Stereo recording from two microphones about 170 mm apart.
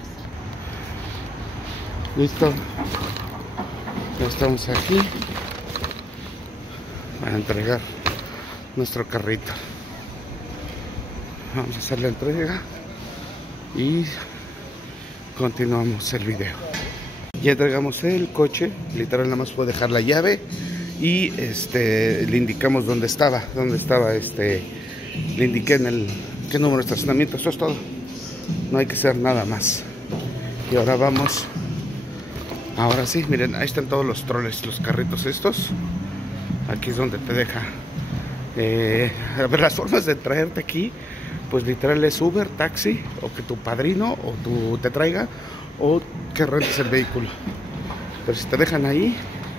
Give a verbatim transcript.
Listo. Ya estamos aquí para entregar nuestro carrito. Vamos a hacer la entrega y continuamos el video. Ya entregamos el coche, literal nada más fue dejar la llave y este le indicamos dónde estaba, dónde estaba este, le indiqué en el qué número de estacionamiento. Eso es todo, no hay que hacer nada más. Y ahora vamos, ahora sí, miren, ahí están todos los troles, los carritos estos. Aquí es donde te deja. Eh, a ver, las formas de traerte aquí, pues literal es Uber, taxi, o que tu padrino o tu te traiga, o que rentes el vehículo. Pero si te dejan ahí,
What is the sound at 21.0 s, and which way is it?
A man's voice, 10° left (ahead or behind).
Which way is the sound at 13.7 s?
20° left (ahead or behind).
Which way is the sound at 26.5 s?
25° left (ahead or behind).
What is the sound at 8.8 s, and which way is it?
Speech, 20° left (ahead or behind).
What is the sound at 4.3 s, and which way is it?
Speech, 25° left (ahead or behind).